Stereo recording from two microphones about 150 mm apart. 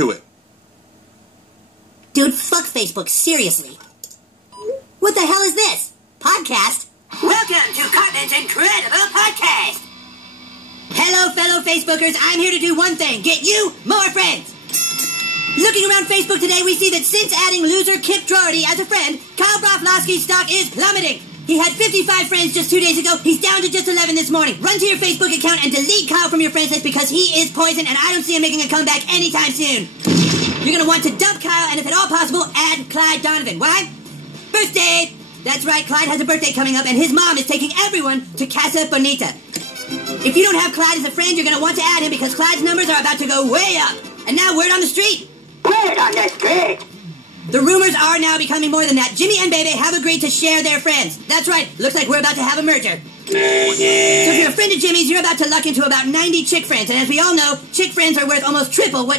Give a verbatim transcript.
it. Dude, fuck Facebook, seriously. What the hell is this? Podcast? Welcome to Cartman's Incredible Podcast! Hello, fellow Facebookers. I'm here to do one thing. Get you more friends. Looking around Facebook today, we see that since adding loser Kip Doherty as a friend, Kyle Broflovski's stock is plummeting. He had fifty-five friends just two days ago. He's down to just eleven this morning. Run to your Facebook account and delete Kyle from your friends list because he is poison and I don't see him making a comeback anytime soon. You're going to want to dump Kyle and if at all possible, add Clyde Donovan. Why? Birthday! That's right, Clyde has a birthday coming up and his mom is taking everyone to Casa Bonita. If you don't have Clyde as a friend, you're going to want to add him because Clyde's numbers are about to go way up. And now word on the street. Word on the street. The rumors are now becoming more than that. Jimmy and Bebe have agreed to share their friends. That's right. Looks like we're about to have a merger. So if you're a friend of Jimmy's, you're about to luck into about ninety chick friends. And as we all know, chick friends are worth almost triple what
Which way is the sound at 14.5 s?
50° right (ahead or behind).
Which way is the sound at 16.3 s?
45° right (ahead or behind).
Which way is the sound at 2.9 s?
50° right (ahead or behind).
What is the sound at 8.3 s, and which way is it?
Music, 45° right (ahead or behind).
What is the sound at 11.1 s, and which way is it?
Speech, 50° right (ahead or behind).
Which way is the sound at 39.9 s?
50° right (ahead or behind).